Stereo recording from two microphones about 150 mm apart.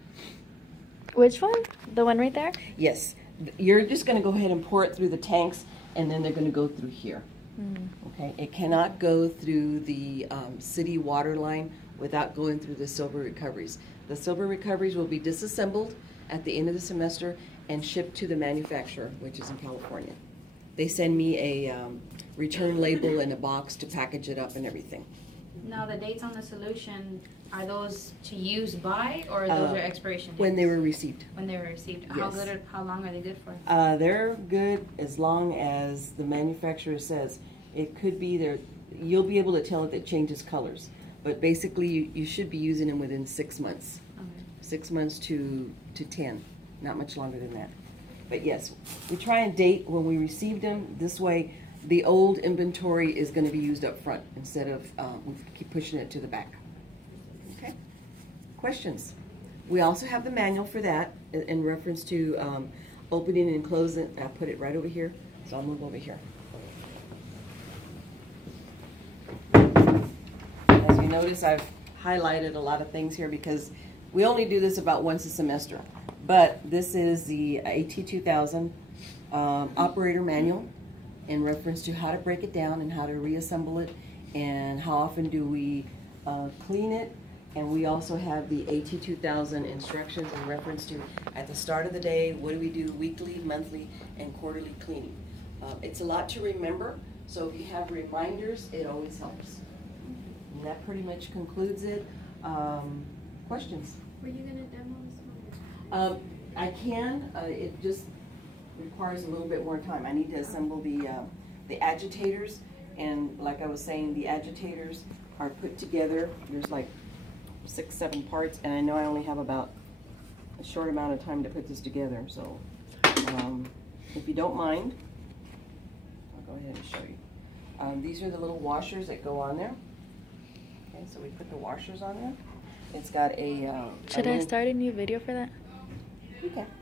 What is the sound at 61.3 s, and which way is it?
Speech, 55° right (ahead or behind).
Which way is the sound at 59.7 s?
90° right.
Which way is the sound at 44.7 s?
90° right.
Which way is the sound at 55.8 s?
90° right.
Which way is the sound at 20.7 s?
65° right (ahead or behind).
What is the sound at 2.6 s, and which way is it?
A woman's voice, 90° right.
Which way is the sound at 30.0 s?
25° right (ahead or behind).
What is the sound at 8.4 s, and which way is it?
Speech, 60° right (ahead or behind).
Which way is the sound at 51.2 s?
90° right.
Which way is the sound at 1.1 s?
20° left (ahead or behind).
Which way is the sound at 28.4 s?
45° right (ahead or behind).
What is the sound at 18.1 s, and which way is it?
Speech, 75° right (ahead or behind).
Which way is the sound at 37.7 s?
90° right.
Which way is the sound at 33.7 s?
90° right.